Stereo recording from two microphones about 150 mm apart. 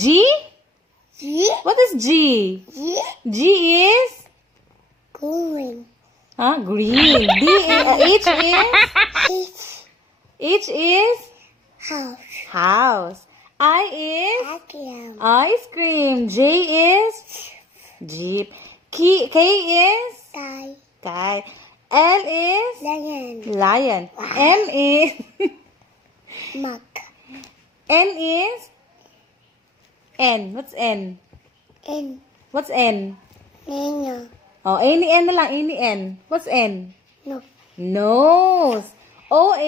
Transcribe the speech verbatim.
G? G? What is G? G? G is? Green. Ah, green. D uh, H is? H. H is? House. House. I is? Ice cream. Ice cream. J is? Jeep. K, K is? Tie. Tie. L is? Lion. Lion. M is? Mug. N is? N. What's N? N. What's N? Nino. Oh, any N na lang. Any N. What's N? No. Nose. O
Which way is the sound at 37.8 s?
15° right (ahead or behind).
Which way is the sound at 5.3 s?
20° right (ahead or behind).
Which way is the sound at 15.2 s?
15° right (ahead or behind).